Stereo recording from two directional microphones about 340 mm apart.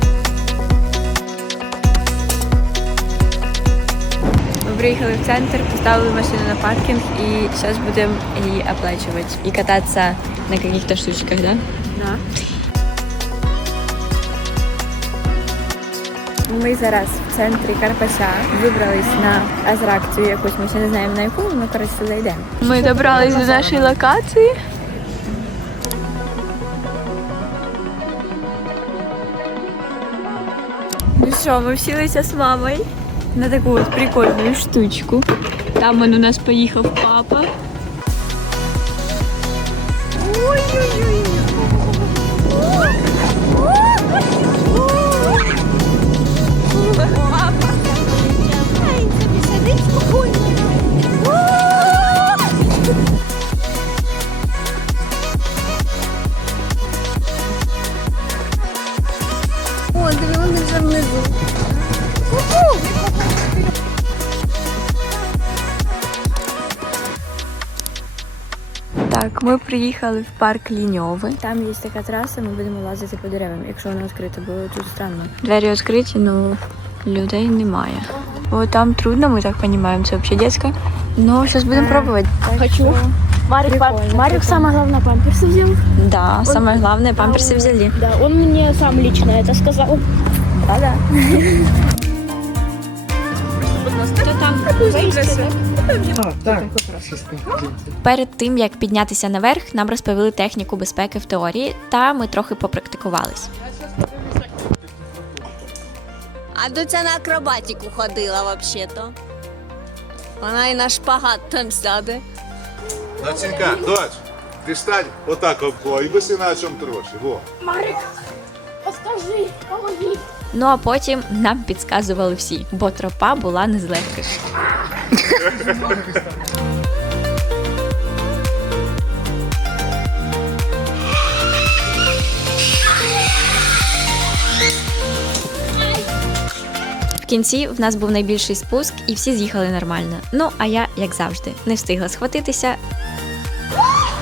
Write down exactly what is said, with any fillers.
Ми приїхали в центр, поставили машину на паркінг і зараз будемо її оплачувати. І кататися на каких-то штучках, да? Да. Ми зараз в центрі Карпача вибрались на атракцію якусь, ми ще не знаємо на яку, ми, коротше, зайдемо. Ми добрались до нашої локації. Ну що, ми всілися з мамою на таку от прикольну штучку. Там он у нас поїхав папа. Ой-ой-ой! О, диви, вони вже внизу. Так, ми приїхали в парк Ліньовий. Там є така траса, ми будемо лазити по деревам, якщо вона відкрита, бо тут странно. Двері відкриті, але людей немає. О, там трудно, ми так розуміємо, це взагалі дитяча. Ну, зараз будемо пробувати. Хочу. Марик, прикольно, Марик самое главное памперсы взял. Да, он, самое главное памперсы он, взяли. Да, он мне сам лично это сказал. Да-да. Перед тим, як піднятися наверх, нам розповіли техніку безпеки в теорії, та ми трохи попрактикувались. А Дуця на акробатику ходила, взагалі-то. Вона і на шпагат там сяде. Доченька, дочь, ти стань отак обко і виси на чому трошки. Во. Марик, подскажи, помоги. Ну а потім нам підказували всі, бо тропа була не з легких. В кінці в нас був найбільший спуск і всі з'їхали нормально. Ну, а я, як завжди, не встигла схватитися.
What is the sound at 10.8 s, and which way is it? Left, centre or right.
Speech, centre.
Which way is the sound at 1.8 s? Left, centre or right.
Centre.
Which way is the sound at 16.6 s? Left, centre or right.
Centre.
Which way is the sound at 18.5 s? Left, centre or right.
Left.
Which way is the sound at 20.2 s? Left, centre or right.
Centre.